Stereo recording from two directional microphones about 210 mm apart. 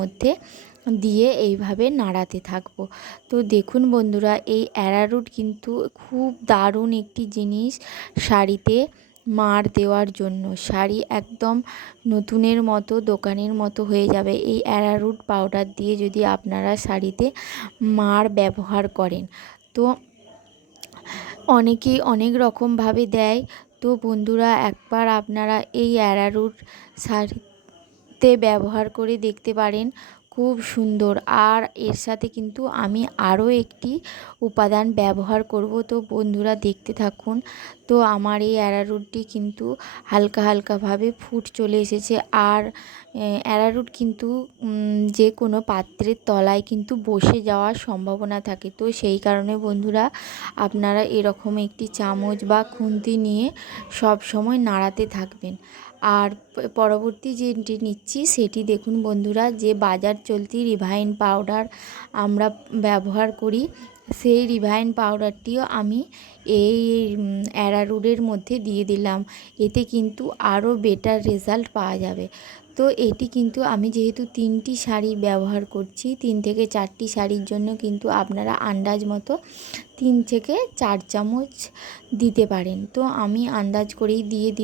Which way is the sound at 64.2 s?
45° right (ahead or behind).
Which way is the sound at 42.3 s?
45° right (ahead or behind).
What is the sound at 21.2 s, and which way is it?
A woman's voice, 45° right (ahead or behind).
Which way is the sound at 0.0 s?
45° right (ahead or behind).